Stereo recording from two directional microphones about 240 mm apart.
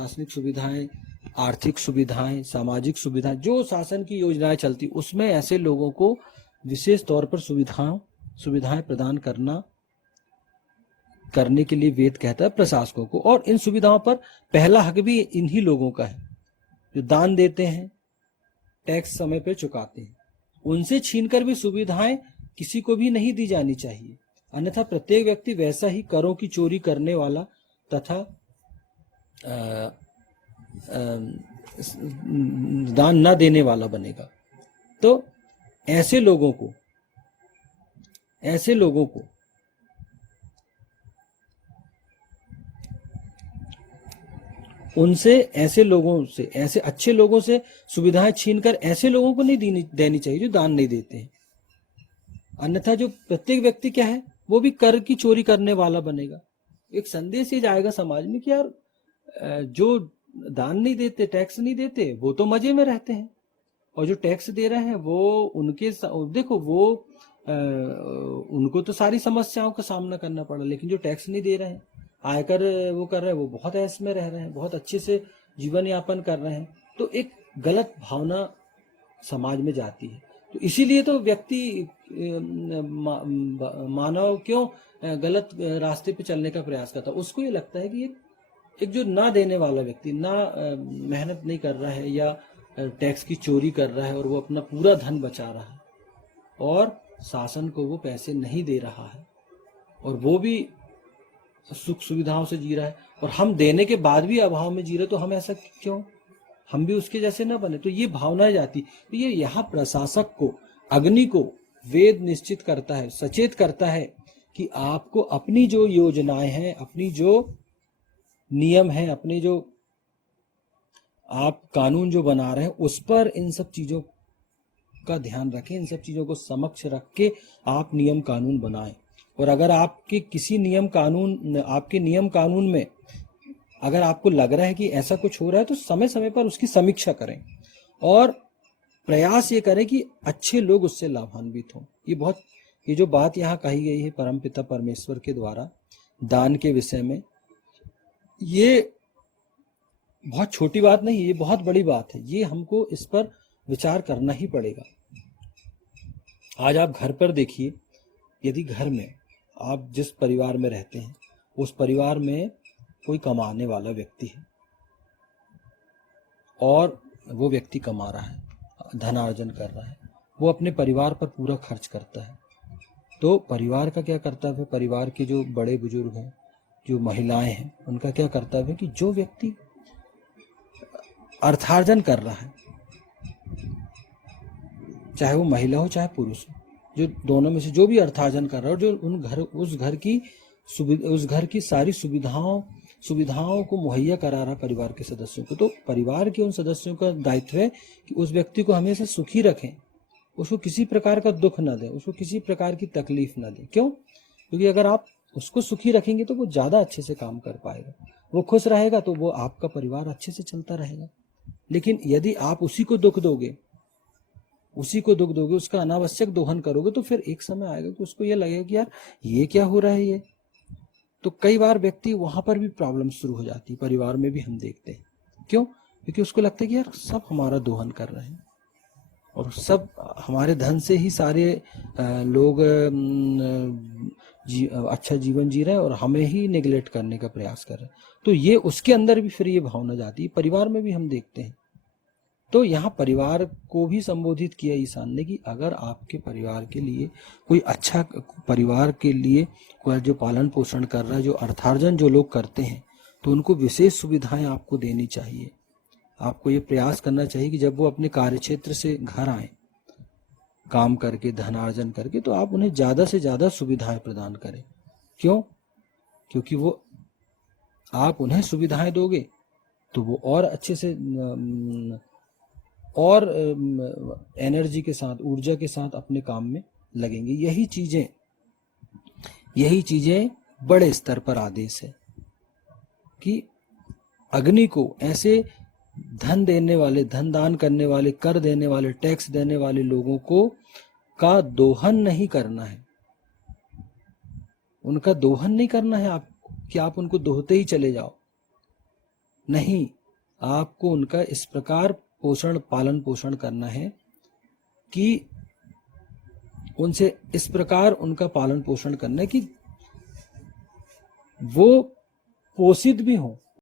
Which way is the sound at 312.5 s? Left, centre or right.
Left.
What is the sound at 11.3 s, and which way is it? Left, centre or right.
Speech, left.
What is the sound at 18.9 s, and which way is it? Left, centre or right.
Speech, left.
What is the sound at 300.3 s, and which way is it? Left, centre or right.
Speech, left.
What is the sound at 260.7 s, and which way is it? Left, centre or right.
Speech, left.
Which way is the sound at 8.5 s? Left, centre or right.
Left.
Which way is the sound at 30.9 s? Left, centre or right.
Left.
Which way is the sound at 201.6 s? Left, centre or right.
Left.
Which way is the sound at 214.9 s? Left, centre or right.
Left.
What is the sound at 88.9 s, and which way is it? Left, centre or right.
Speech, left.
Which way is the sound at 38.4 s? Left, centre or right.
Left.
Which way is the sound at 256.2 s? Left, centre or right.
Left.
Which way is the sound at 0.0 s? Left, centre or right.
Left.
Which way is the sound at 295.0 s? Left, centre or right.
Left.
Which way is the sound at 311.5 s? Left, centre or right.
Left.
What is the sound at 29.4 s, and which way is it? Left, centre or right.
Speech, left.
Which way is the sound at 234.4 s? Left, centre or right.
Left.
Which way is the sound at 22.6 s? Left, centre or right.
Left.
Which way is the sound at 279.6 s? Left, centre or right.
Left.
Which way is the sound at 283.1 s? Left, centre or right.
Left.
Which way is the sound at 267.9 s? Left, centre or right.
Left.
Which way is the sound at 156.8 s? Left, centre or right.
Left.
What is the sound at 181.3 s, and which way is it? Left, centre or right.
Speech, left.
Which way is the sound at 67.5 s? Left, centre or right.
Left.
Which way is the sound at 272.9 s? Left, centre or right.
Left.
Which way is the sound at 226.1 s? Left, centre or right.
Left.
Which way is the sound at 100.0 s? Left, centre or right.
Left.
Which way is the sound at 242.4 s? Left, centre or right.
Left.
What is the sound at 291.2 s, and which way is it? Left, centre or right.
Speech, left.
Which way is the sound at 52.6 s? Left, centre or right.
Left.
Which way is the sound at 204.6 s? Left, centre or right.
Left.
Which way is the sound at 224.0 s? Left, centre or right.
Left.